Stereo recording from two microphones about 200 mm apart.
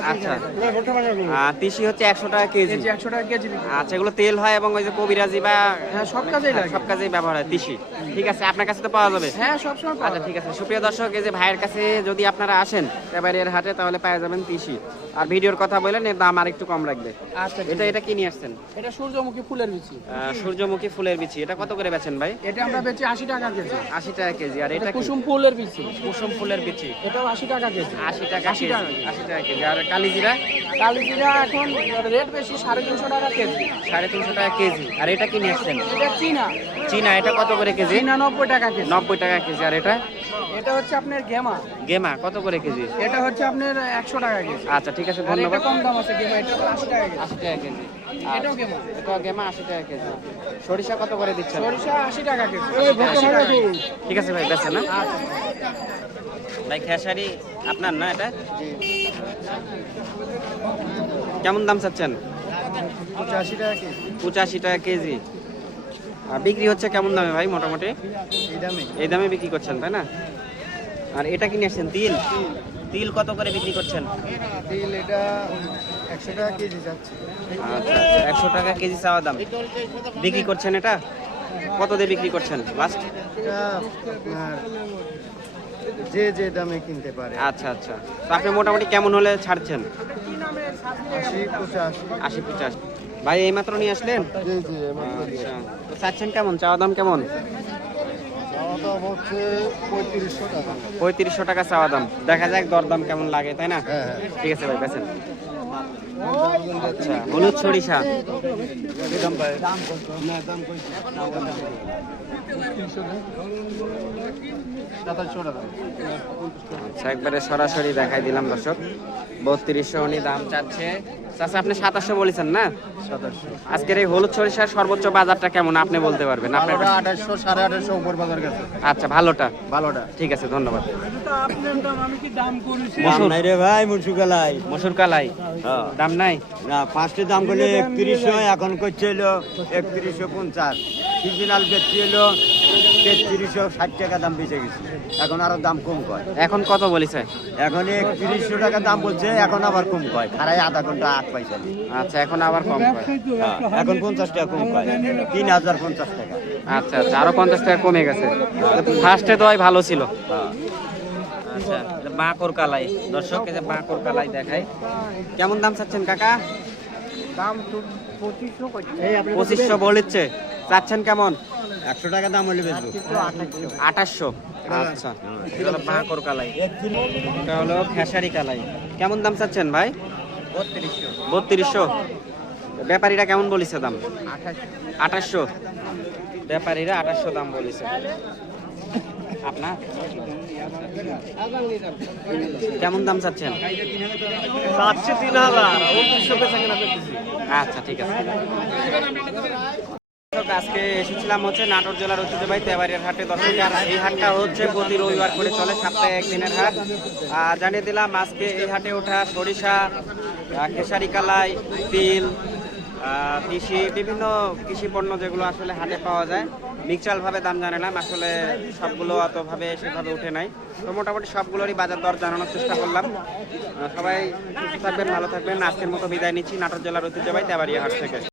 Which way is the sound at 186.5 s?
Centre (ahead or behind).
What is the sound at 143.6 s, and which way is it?
A man's voice, 15° left (ahead or behind).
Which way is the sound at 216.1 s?
5° right (ahead or behind).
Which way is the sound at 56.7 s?
Centre (ahead or behind).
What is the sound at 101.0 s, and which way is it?
A man's voice, 5° right (ahead or behind).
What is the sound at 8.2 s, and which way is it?
Speech, 5° right (ahead or behind).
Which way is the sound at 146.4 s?
5° left (ahead or behind).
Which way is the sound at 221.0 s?
Centre (ahead or behind).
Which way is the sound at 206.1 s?
5° left (ahead or behind).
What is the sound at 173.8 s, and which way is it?
Speech, 15° left (ahead or behind).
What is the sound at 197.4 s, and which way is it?
A man's voice, 10° left (ahead or behind).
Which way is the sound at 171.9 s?
40° left (ahead or behind).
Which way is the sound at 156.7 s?
Centre (ahead or behind).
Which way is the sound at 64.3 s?
5° left (ahead or behind).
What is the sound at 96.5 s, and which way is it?
Speech, 25° right (ahead or behind).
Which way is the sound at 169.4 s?
10° left (ahead or behind).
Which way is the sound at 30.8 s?
10° right (ahead or behind).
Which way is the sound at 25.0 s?
25° right (ahead or behind).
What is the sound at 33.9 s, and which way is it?
Speech, 5° left (ahead or behind).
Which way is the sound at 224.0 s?
5° right (ahead or behind).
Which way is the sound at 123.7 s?
5° left (ahead or behind).